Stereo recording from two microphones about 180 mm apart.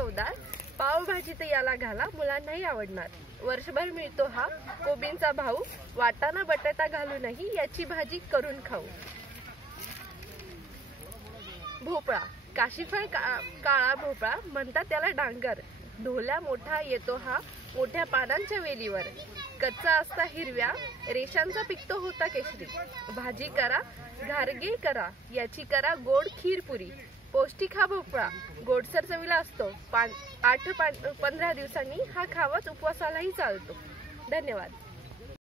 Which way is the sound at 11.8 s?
15° right (ahead or behind).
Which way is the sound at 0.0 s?
10° right (ahead or behind).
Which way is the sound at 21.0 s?
25° right (ahead or behind).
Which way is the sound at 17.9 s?
10° right (ahead or behind).